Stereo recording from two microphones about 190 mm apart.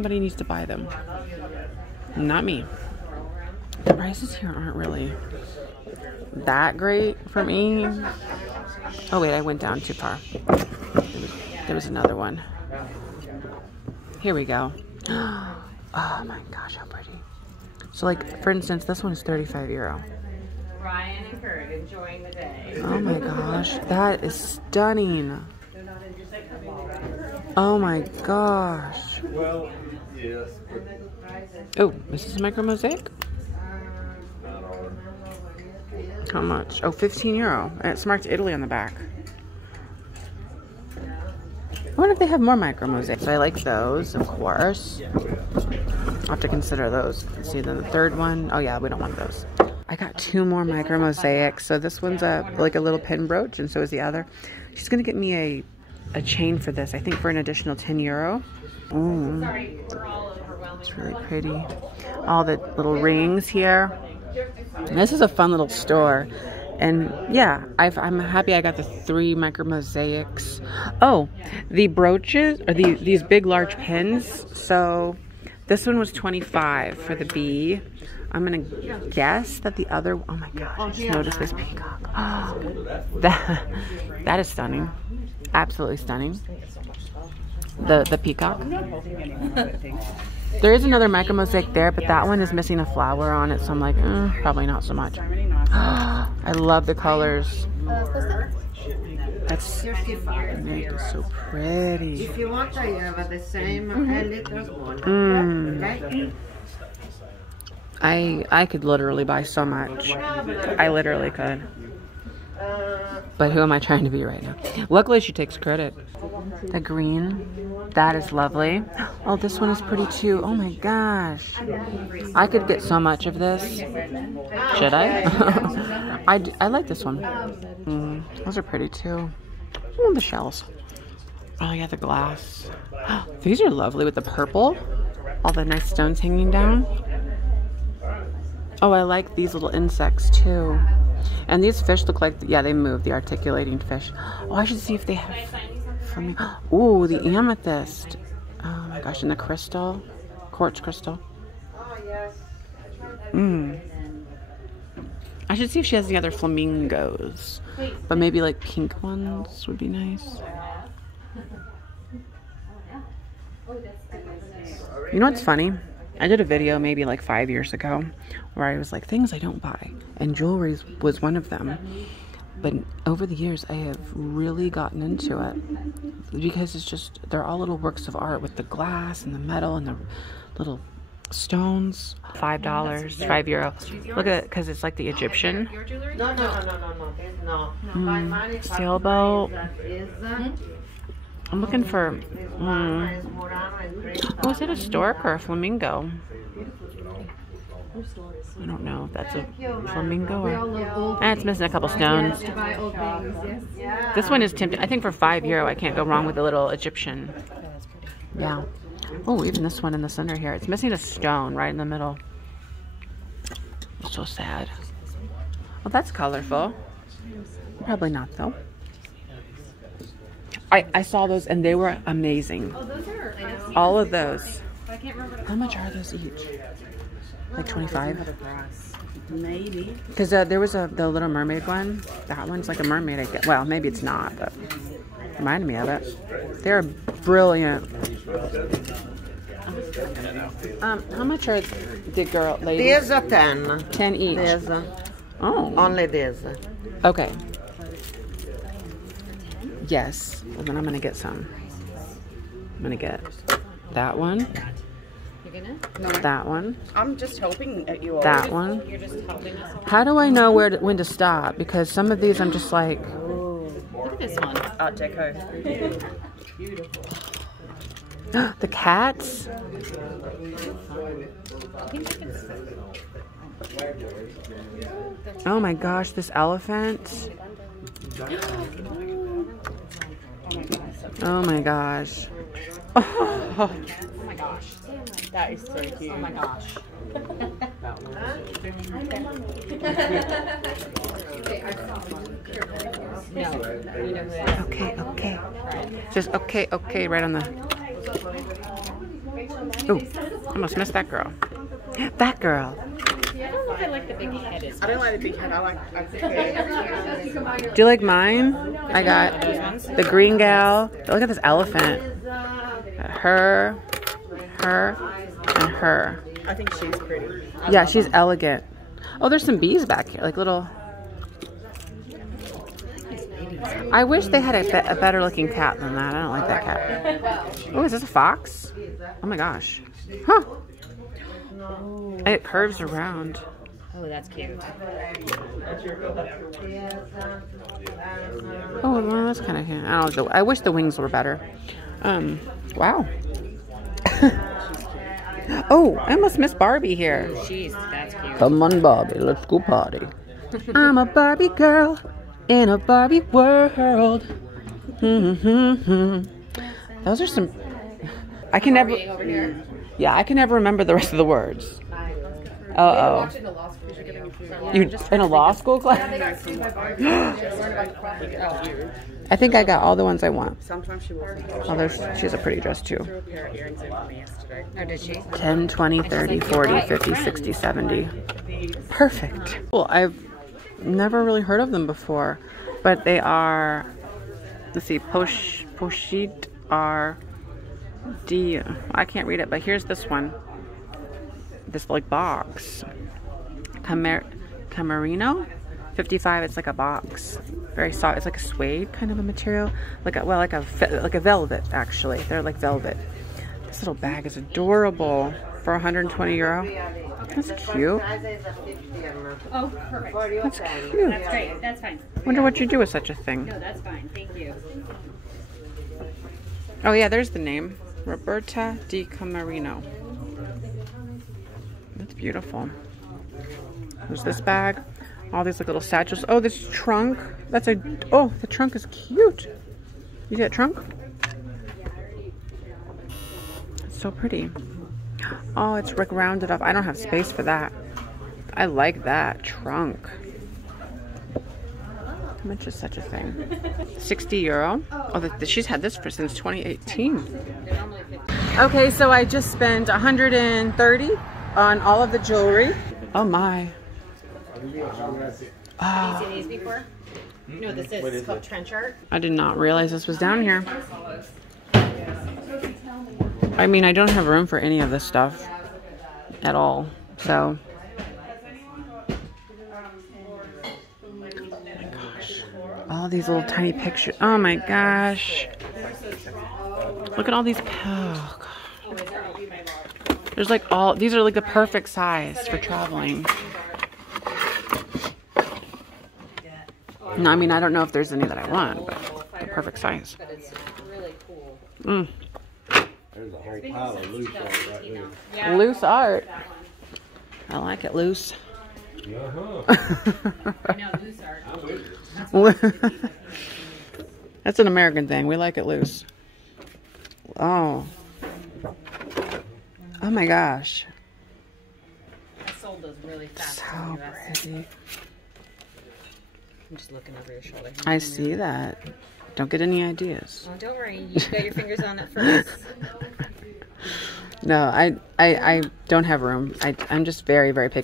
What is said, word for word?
Somebody needs to buy them. Not me. The prices here aren't really that great for me. Oh wait, I went down too far. There was, there was another one. Here we go. Oh my gosh, how pretty. So like, for instance, this one is thirty-five euro. Ryan and Kurt enjoying the day. Oh my gosh, that is stunning. Oh my gosh. Well, yes. Oh, this is a micro mosaic? How much? Oh, fifteen euro. And it's marked Italy on the back. I wonder if they have more micro mosaics. So I like those, of course. I'll have to consider those. Let's see, then the third one. Oh yeah, we don't want those. I got two more micro mosaics. So this one's a like a little pin brooch, and so is the other. She's gonna get me a a chain for this, I think for an additional ten euro. Ooh. It's really pretty. All the little rings here. And this is a fun little store. And yeah, I've, I'm happy I got the three micro mosaics. Oh, the brooches, or the, these big large pins. So this one was twenty-five for the bee. I'm gonna guess that the other, oh my gosh, I just noticed this peacock. Oh, that, that is stunning. Absolutely stunning. The, the peacock. There is another micro mosaic there, but that one is missing a flower on it, so I'm like, eh, probably not so much. I love the colors. That's so pretty. If you want, I have the same mm. I I could literally buy so much. I literally could. But who am I trying to be right now? Luckily, she takes credit. The green, that is lovely. Oh, this one is pretty too. Oh my gosh. I could get so much of this. Should I? I, I like this one. Mm, those are pretty too. Oh, the shells. Oh yeah, the glass. These are lovely with the purple. All the nice stones hanging down. Oh, I like these little insects too. And these fish look like, yeah, they move, the articulating fish. Oh, I should see if they have flamingo. Ooh, the amethyst. Oh my gosh, and the crystal, quartz crystal. Mm. I should see if she has any other flamingos. But maybe like pink ones would be nice. You know what's funny? I did a video maybe like five years ago where I was like, things I don't buy. And jewelry was one of them. But over the years, I have really gotten into it. Because it's just, they're all little works of art with the glass and the metal and the little stones. Five dollars, five euro. Look at it, because it's like the Egyptian. No, no, no, no, no, no. Mm, sailboat. I'm looking for, mm, oh, is it a stork or a flamingo? I don't know if that's a flamingo or, eh, it's missing a couple stones. This one is tempting. I think for five euro, I can't go wrong with the little Egyptian. Yeah. Oh, even this one in the center here. It's missing a stone right in the middle. So sad. Well, that's colorful. Probably not though. I, I saw those and they were amazing. Oh, those are nice. All of those. I can't remember. How much are those each? Like twenty-five? Maybe. Because uh, there was a the Little Mermaid one. That one's like a mermaid, I guess. Well, maybe it's not, but reminded me of it. They're brilliant. Um, how much are the girl ladies? These are ten. Ten each. These. Oh. Only these. Okay. Yes. Well, then I'm gonna get some. I'm gonna get that one. You're gonna? No, that one. I'm just hoping that you. That just, one. You're just helping us. How do I know where to, when to stop? Because some of these I'm just like. Ooh. Look at this one. Art Deco. Beautiful. The cats. Oh my gosh! This elephant. Oh my gosh. Oh, oh my gosh. That is so cute. Oh my gosh. Okay, okay. Just okay, okay, right on the... Oh, almost missed that girl. That girl. I don't know if I like the big head. I don't like the big head. I like the head. Do you like mine? I got the green gal. Look at this elephant. Her, her, and her. I think she's pretty. I yeah, she's them. elegant. Oh, there's some bees back here, like little. I wish they had a, be a better looking cat than that. I don't like that cat. Oh, is this a fox? Oh my gosh. Huh. And it curves around. Oh, that's cute. Oh, well, that's kind of cute. I don't know. I wish the wings were better. Um, wow. Oh, I almost missed Barbie here. Jeez, that's cute. Come on, Barbie, let's go party. I'm a Barbie girl in a Barbie world. Mm-hmm. Those are some. I can never. Over here. Yeah, I can never remember the rest of the words. Uh oh. You in a law school class? I think I got all the ones I want. Sometimes she will. Oh, there's, she has a pretty dress too. Oh, did she? ten, twenty, thirty, forty, fifty, sixty, seventy. Perfect. Well, I've never really heard of them before, but they are, let's see, Posh, Poshit are D. I can't read it, but here's this one. This like box. Camer Camerino fifty-five. It's like a box. Very soft. It's like a suede kind of a material. Like a, well, like a like a velvet actually. They're like velvet. This little bag is adorable for one hundred twenty euro. That's cute. Oh, perfect. That's cute. That's great. That's fine. Wonder what you do with such a thing. No, that's fine. Thank you. Oh yeah, there's the name. Roberta Di Camerino. That's beautiful. There's this bag. All these like little satchels. Oh, this trunk. That's a. Oh, the trunk is cute. You see that trunk? It's so pretty. Oh, it's like rounded off. I don't have space for that. I like that trunk. How much is such a thing? sixty euro. Oh, the, the, she's had this for since twenty eighteen. Okay, so I just spent one hundred thirty on all of the jewelry. Oh my. Oh. Have you seen these before? No, this is, is called trench art. I did not realize this was down here. I mean, I don't have room for any of this stuff at all, so. Oh my gosh. All these little tiny pictures. Oh my gosh. Look at all these. Oh God. There's like all, these are like the perfect size for traveling. No, I mean, I don't know if there's any that I want, but the perfect size. Mm. There's a whole pile of loose art right there. Loose art. I like it loose. That's an American thing. We like it loose. Oh. Oh my gosh. I sold those really fast. So pretty. I'm just looking over your shoulder. I see that. Don't get any ideas. Oh, don't worry. You got your fingers on it first. No, I, I, I don't have room. I, I'm just very, very picky.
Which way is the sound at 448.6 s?
10° left (ahead or behind).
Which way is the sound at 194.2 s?
Centre (ahead or behind).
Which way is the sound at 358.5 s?
10° left (ahead or behind).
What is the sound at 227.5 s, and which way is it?
Speech, 20° left (ahead or behind).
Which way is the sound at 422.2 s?
5° left (ahead or behind).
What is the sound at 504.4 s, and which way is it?
Speech, 15° left (ahead or behind).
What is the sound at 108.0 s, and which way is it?
Speech, 25° right (ahead or behind).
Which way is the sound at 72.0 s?
5° left (ahead or behind).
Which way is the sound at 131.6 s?
35° left (ahead or behind).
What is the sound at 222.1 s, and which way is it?
Speech, 10° left (ahead or behind).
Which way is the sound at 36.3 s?
20° left (ahead or behind).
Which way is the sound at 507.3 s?
20° left (ahead or behind).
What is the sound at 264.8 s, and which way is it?
Speech, 75° left (ahead or behind).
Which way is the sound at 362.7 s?
15° right (ahead or behind).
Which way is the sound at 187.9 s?
20° left (ahead or behind).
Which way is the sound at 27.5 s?
20° left (ahead or behind).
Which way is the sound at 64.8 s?
25° right (ahead or behind).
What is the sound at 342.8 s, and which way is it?
Speech, 25° left (ahead or behind).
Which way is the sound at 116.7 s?
15° right (ahead or behind).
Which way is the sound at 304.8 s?
70° left (ahead or behind).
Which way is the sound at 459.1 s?
40° left (ahead or behind).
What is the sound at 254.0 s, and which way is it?
Speech, 30° left (ahead or behind).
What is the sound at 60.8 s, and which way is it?
Speech, 20° right (ahead or behind).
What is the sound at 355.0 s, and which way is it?
Humming, 25° left (ahead or behind).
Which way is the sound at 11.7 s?
20° left (ahead or behind).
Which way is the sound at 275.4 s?
10° left (ahead or behind).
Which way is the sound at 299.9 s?
10° left (ahead or behind).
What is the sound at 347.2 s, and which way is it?
Speech, 55° left (ahead or behind).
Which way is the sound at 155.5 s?
45° left (ahead or behind).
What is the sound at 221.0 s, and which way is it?
A woman's voice, 25° right (ahead or behind).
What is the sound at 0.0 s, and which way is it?
Speech, 30° left (ahead or behind).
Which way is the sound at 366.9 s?
10° left (ahead or behind).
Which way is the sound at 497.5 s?
25° left (ahead or behind).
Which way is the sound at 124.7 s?
30° right (ahead or behind).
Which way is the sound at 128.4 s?
20° left (ahead or behind).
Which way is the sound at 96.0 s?
20° right (ahead or behind).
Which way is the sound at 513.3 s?
15° left (ahead or behind).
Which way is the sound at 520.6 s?
60° left (ahead or behind).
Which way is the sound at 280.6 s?
15° left (ahead or behind).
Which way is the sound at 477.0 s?
5° left (ahead or behind).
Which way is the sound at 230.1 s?
15° left (ahead or behind).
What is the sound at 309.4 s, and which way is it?
Speech, 40° left (ahead or behind).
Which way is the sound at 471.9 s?
30° left (ahead or behind).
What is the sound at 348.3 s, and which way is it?
A man's voice, 25° left (ahead or behind).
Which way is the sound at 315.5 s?
10° left (ahead or behind).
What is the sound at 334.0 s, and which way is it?
Speech, 40° left (ahead or behind).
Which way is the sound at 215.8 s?
20° left (ahead or behind).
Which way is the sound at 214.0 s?
5° left (ahead or behind).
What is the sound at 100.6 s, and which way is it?
Speech, 20° right (ahead or behind).